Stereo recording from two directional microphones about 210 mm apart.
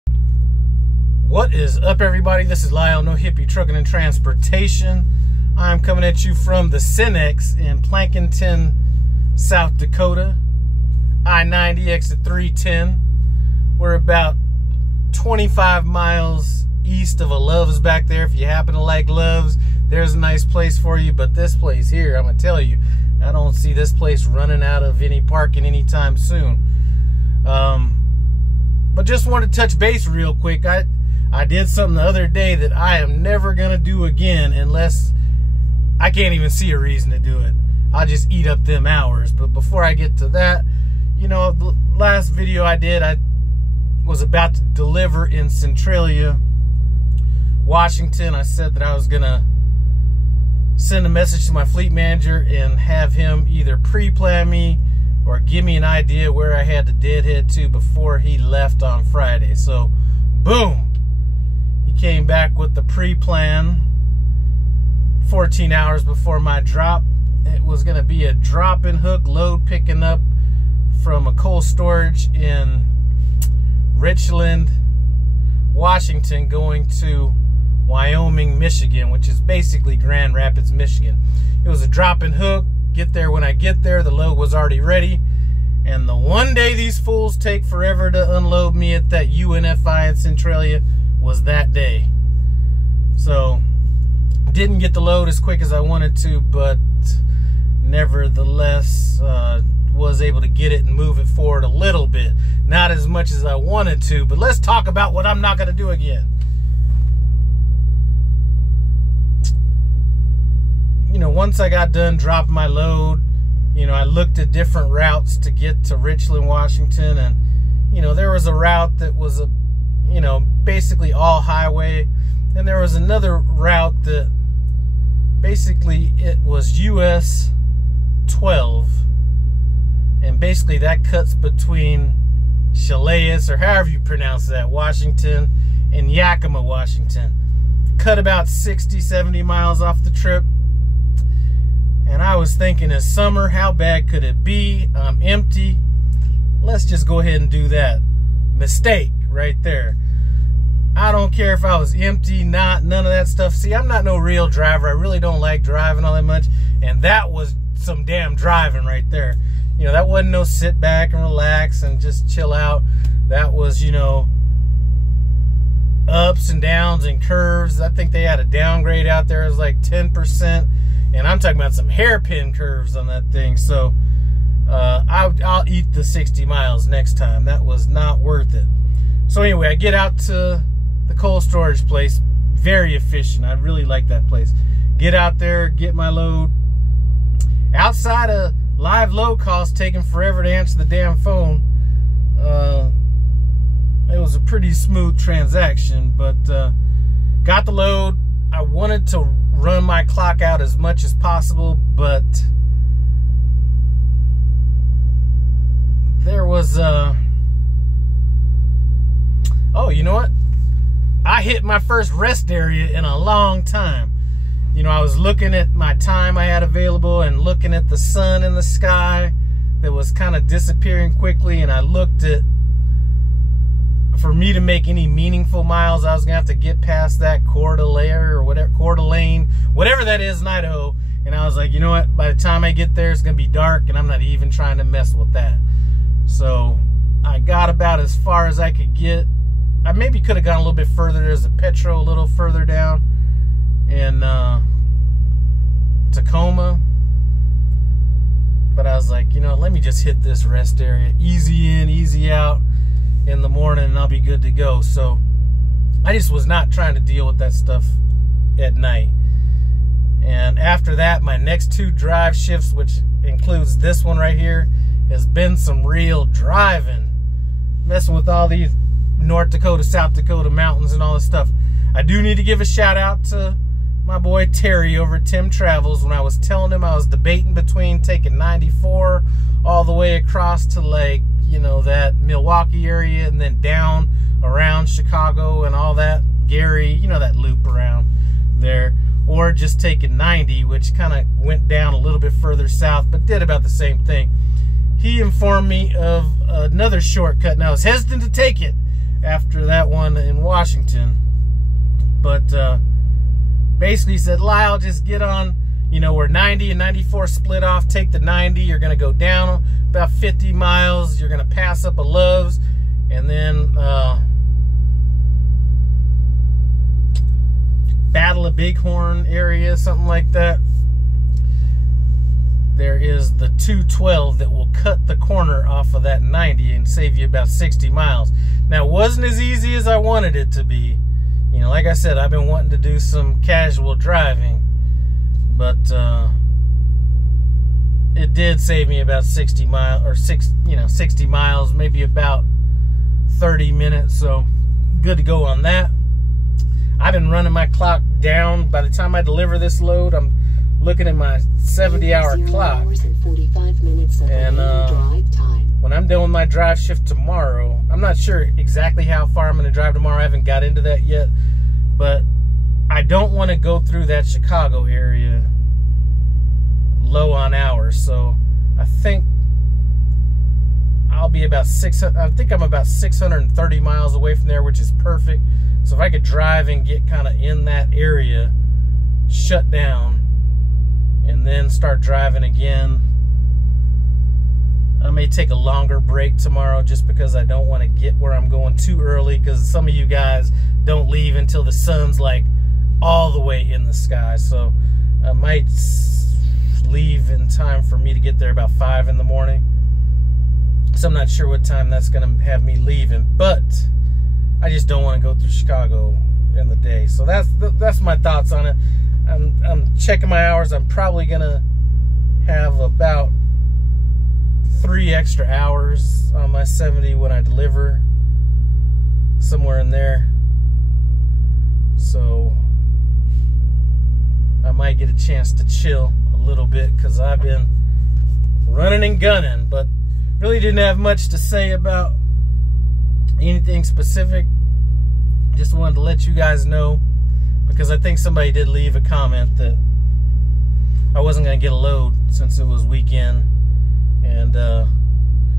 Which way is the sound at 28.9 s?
Centre (ahead or behind).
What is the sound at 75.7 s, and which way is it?
Speech, centre (ahead or behind).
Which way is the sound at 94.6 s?
Centre (ahead or behind).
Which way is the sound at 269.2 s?
Centre (ahead or behind).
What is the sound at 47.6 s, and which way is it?
Speech, centre (ahead or behind).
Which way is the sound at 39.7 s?
Centre (ahead or behind).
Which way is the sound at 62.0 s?
5° right (ahead or behind).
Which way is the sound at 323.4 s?
5° right (ahead or behind).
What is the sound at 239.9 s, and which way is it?
Speech, 5° right (ahead or behind).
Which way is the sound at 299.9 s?
Centre (ahead or behind).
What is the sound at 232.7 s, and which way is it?
Speech, 5° right (ahead or behind).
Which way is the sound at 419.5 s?
Centre (ahead or behind).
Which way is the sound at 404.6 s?
Centre (ahead or behind).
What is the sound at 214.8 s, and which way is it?
Speech, 5° right (ahead or behind).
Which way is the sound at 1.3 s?
Centre (ahead or behind).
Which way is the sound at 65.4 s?
Centre (ahead or behind).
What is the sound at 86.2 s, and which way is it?
Speech, centre (ahead or behind).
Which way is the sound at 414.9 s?
Centre (ahead or behind).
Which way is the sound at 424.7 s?
Centre (ahead or behind).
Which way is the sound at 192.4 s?
5° right (ahead or behind).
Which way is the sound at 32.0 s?
5° right (ahead or behind).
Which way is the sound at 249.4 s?
Centre (ahead or behind).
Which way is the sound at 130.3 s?
Centre (ahead or behind).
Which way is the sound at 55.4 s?
5° right (ahead or behind).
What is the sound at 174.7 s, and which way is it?
Speech, centre (ahead or behind).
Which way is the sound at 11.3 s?
5° right (ahead or behind).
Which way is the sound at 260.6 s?
Centre (ahead or behind).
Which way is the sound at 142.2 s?
Centre (ahead or behind).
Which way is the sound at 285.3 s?
5° right (ahead or behind).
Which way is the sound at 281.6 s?
5° right (ahead or behind).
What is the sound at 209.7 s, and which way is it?
Speech, centre (ahead or behind).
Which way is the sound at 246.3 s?
Centre (ahead or behind).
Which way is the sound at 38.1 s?
Centre (ahead or behind).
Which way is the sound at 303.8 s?
5° right (ahead or behind).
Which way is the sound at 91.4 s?
5° right (ahead or behind).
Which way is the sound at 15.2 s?
Centre (ahead or behind).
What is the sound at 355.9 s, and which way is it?
Speech, 10° left (ahead or behind).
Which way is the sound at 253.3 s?
5° right (ahead or behind).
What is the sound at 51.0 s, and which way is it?
Speech, centre (ahead or behind).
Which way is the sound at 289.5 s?
5° right (ahead or behind).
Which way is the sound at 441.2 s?
5° right (ahead or behind).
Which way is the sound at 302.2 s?
10° right (ahead or behind).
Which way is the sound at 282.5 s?
5° right (ahead or behind).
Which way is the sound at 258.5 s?
Centre (ahead or behind).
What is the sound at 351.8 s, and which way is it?
Speech, 10° left (ahead or behind).